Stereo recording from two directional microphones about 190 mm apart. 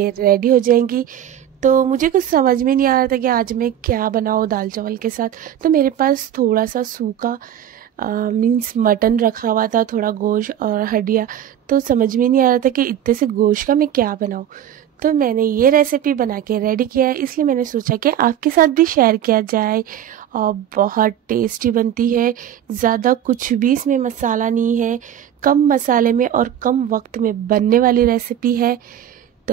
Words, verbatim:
Ready हो जाएंगी। तो मुझे कुछ समझ में नहीं आ रहा था कि आज मैं क्या बनाऊँ दाल चावल के साथ। तो मेरे पास थोड़ा सा सूखा मीन्स मटन रखा हुआ था, थोड़ा गोश्त और हड्डियाँ। तो समझ में नहीं आ रहा था कि इतने से गोश्त का मैं क्या बनाऊँ। तो मैंने ये रेसिपी बना के रेडी किया है, इसलिए मैंने सोचा कि आपके साथ भी शेयर किया जाए। और बहुत टेस्टी बनती है, ज़्यादा कुछ भी इसमें मसाला नहीं है, कम मसाले में और कम वक्त में बनने वाली रेसिपी है।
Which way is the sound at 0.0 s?
50° right (ahead or behind).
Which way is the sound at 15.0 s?
45° right (ahead or behind).